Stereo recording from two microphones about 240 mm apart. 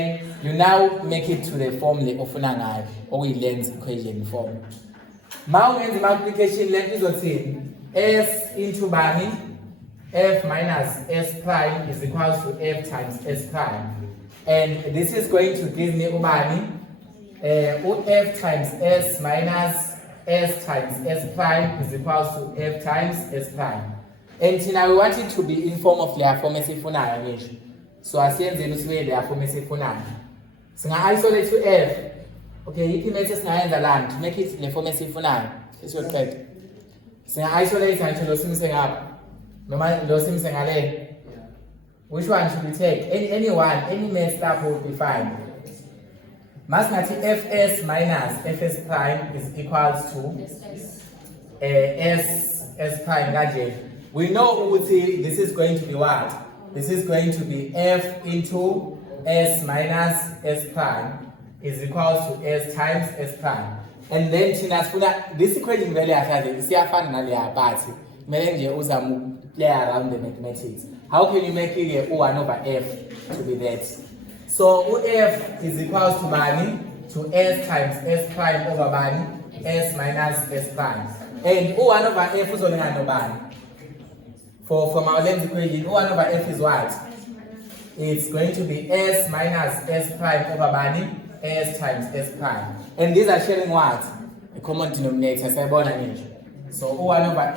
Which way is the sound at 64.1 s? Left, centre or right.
Right.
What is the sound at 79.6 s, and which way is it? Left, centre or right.
A man's voice, centre.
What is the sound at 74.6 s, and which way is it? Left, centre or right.
A man's voice, right.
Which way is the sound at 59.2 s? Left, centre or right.
Centre.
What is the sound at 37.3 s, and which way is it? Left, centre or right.
A man's voice, centre.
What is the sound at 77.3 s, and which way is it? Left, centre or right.
A man's voice, centre.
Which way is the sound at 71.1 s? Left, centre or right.
Right.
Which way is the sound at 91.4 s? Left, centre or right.
Centre.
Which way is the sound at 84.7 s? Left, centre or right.
Right.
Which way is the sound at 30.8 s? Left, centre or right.
Centre.